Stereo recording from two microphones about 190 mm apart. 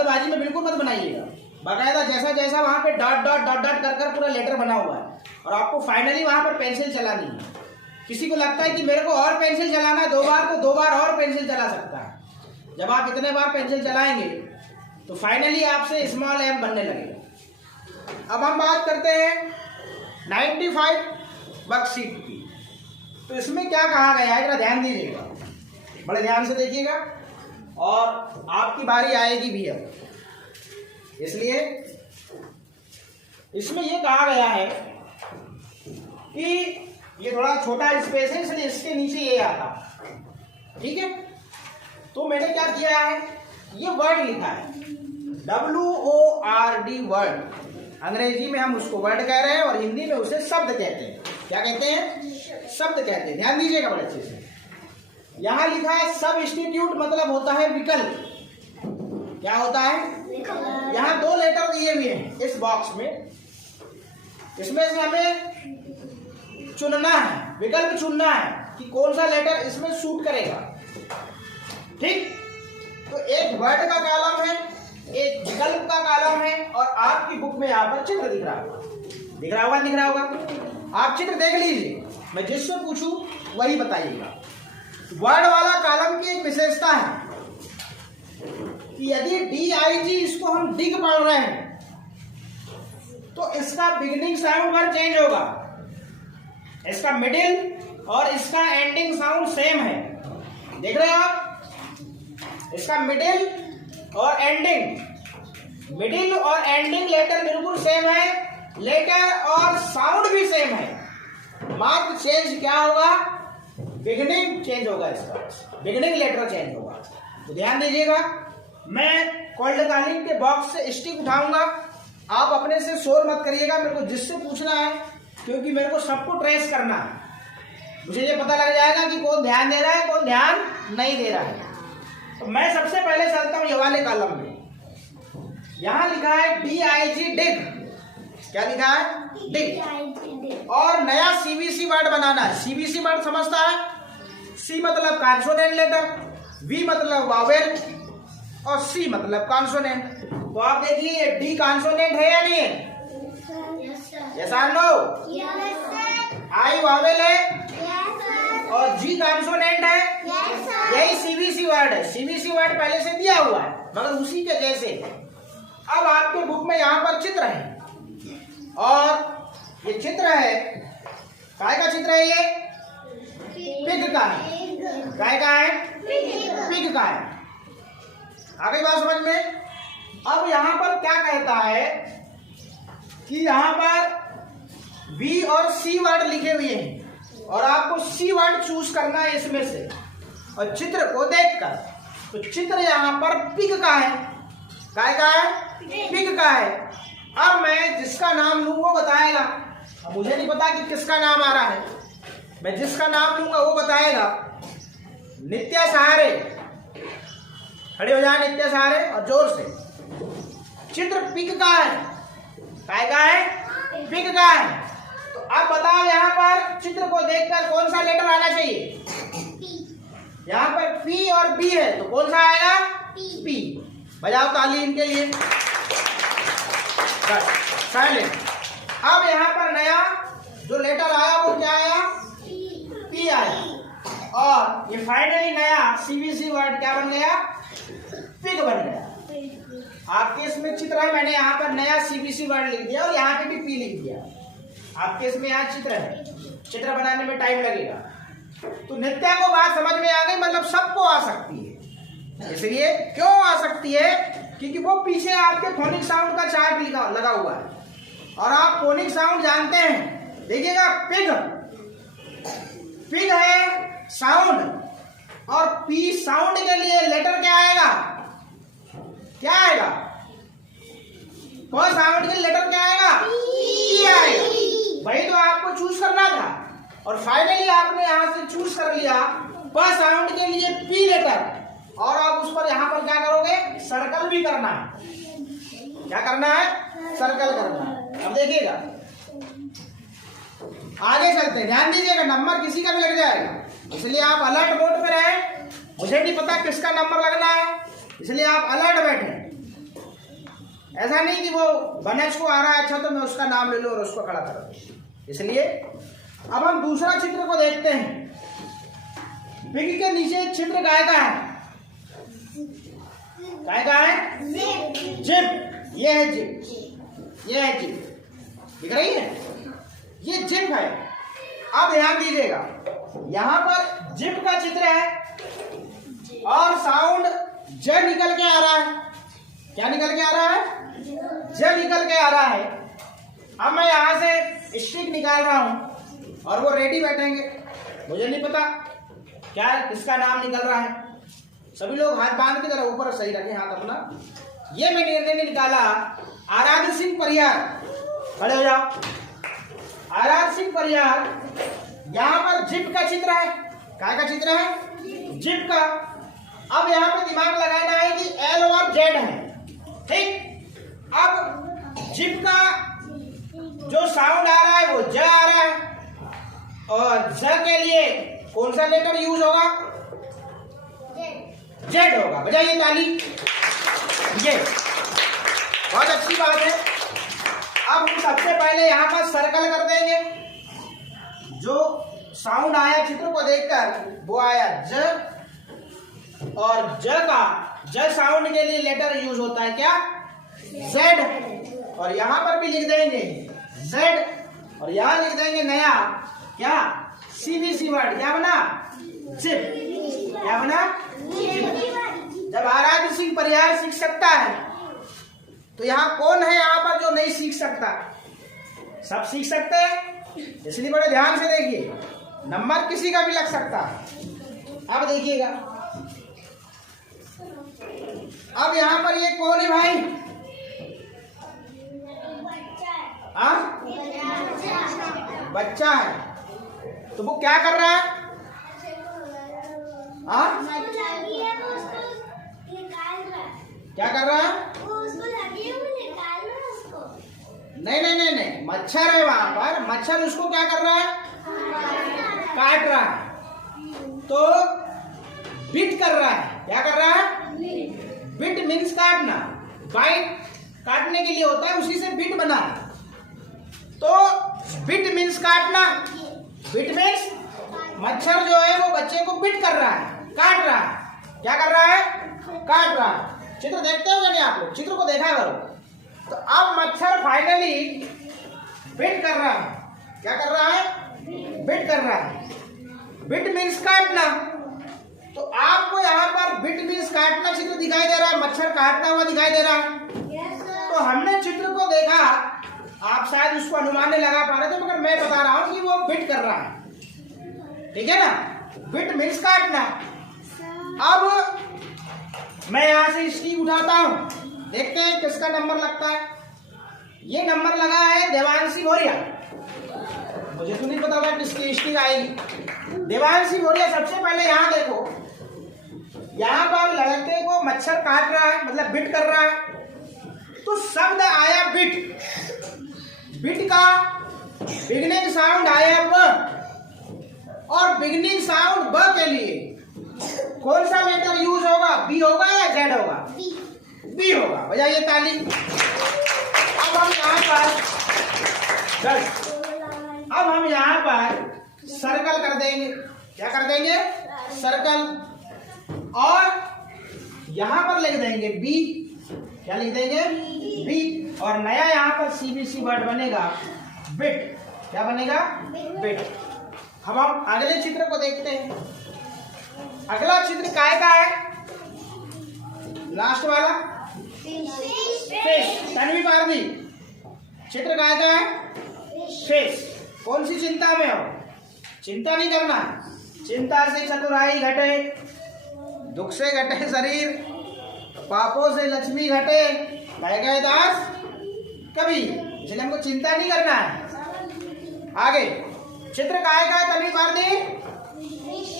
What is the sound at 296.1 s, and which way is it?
Speech, centre (ahead or behind).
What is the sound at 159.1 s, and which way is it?
A man's voice, 10° left (ahead or behind).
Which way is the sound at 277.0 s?
Centre (ahead or behind).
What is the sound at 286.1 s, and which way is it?
A woman's voice, 10° left (ahead or behind).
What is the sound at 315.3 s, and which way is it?
A man's voice, 25° left (ahead or behind).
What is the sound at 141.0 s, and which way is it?
A woman's voice, 10° left (ahead or behind).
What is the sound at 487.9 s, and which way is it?
A woman's voice, 30° left (ahead or behind).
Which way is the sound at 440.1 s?
30° left (ahead or behind).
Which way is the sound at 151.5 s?
10° left (ahead or behind).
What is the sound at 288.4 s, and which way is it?
A woman's voice, 30° right (ahead or behind).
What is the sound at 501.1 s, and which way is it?
A man's voice, 25° right (ahead or behind).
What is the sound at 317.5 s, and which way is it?
A man's voice, 25° left (ahead or behind).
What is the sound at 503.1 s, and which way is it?
Speech, 15° left (ahead or behind).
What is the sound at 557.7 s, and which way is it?
Speech, 25° left (ahead or behind).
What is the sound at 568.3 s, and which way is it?
A man's voice, 10° left (ahead or behind).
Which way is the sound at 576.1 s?
10° left (ahead or behind).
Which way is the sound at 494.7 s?
25° left (ahead or behind).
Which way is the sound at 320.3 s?
25° left (ahead or behind).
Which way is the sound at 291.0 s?
25° left (ahead or behind).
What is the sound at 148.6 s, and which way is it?
A woman's voice, centre (ahead or behind).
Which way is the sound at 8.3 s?
25° left (ahead or behind).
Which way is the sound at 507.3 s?
15° left (ahead or behind).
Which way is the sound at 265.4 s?
20° left (ahead or behind).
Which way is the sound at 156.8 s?
10° left (ahead or behind).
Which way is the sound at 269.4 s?
15° left (ahead or behind).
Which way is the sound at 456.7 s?
20° left (ahead or behind).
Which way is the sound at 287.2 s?
10° right (ahead or behind).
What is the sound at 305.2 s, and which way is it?
A woman's voice, 10° left (ahead or behind).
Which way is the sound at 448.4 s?
30° left (ahead or behind).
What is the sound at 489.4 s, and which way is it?
Speech, 15° left (ahead or behind).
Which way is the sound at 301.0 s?
20° left (ahead or behind).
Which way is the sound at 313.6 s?
25° left (ahead or behind).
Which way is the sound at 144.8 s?
10° left (ahead or behind).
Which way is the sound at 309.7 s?
25° left (ahead or behind).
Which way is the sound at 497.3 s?
25° left (ahead or behind).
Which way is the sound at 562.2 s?
30° left (ahead or behind).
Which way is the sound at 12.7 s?
25° left (ahead or behind).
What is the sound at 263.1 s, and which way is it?
A woman's voice, 20° left (ahead or behind).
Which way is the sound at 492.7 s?
10° left (ahead or behind).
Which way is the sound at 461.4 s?
15° left (ahead or behind).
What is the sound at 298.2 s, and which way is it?
A woman's voice, 20° left (ahead or behind).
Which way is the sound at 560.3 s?
25° left (ahead or behind).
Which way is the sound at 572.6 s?
20° left (ahead or behind).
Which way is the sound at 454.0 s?
5° left (ahead or behind).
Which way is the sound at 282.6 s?
20° left (ahead or behind).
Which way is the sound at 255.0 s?
10° left (ahead or behind).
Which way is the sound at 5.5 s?
30° left (ahead or behind).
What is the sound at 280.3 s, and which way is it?
A woman's voice, 25° left (ahead or behind).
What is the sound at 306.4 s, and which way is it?
A man's voice, 20° left (ahead or behind).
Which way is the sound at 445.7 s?
30° left (ahead or behind).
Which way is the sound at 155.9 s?
10° right (ahead or behind).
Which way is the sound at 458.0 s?
25° left (ahead or behind).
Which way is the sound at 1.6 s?
25° left (ahead or behind).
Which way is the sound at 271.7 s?
20° left (ahead or behind).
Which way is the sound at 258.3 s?
20° left (ahead or behind).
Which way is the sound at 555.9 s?
25° left (ahead or behind).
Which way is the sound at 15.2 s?
25° left (ahead or behind).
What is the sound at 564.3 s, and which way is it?
A man's voice, 15° left (ahead or behind).